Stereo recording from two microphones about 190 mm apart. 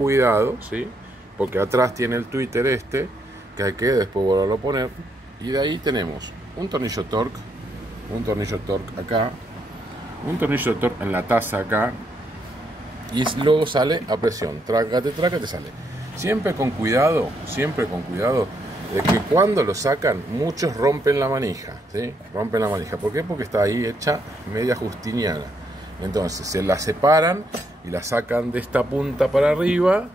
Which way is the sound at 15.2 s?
25° right (ahead or behind).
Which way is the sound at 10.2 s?
10° right (ahead or behind).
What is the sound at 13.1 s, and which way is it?
Speech, 25° right (ahead or behind).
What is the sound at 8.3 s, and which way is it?
Speech, 15° right (ahead or behind).